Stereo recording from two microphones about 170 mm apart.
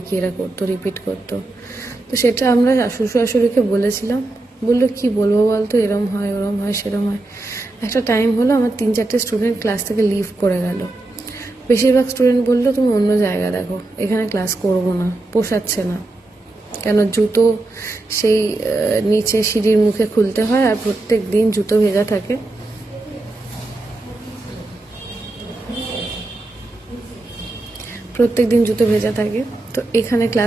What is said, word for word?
এরা করতো, রিপিট করতো। তো সেটা আমরা শ্বশুর শাশুড়িকে বলেছিলাম, বললো কি বলবো বলতো, এরম হয় ওরম হয় সেরম হয়। একটা টাইম হলো আমার তিন চারটে স্টুডেন্ট ক্লাস থেকে লিভ করে গেল। বেশিরভাগ স্টুডেন্ট বললো তুমি অন্য জায়গা দেখো, এখানে ক্লাস করবো না, পোষাচ্ছে না। কেন জুতো সেই নিচে সিঁড়ির মুখে খুলতে হয়, আর প্রত্যেক দিন জুতো ভেজা থাকে। প্রত্যেক দিন জুতো ভেজা থাকে তো এখানে ক্লাস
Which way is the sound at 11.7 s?
15° left (ahead or behind).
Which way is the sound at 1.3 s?
20° left (ahead or behind).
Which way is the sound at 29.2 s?
10° left (ahead or behind).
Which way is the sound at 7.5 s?
15° left (ahead or behind).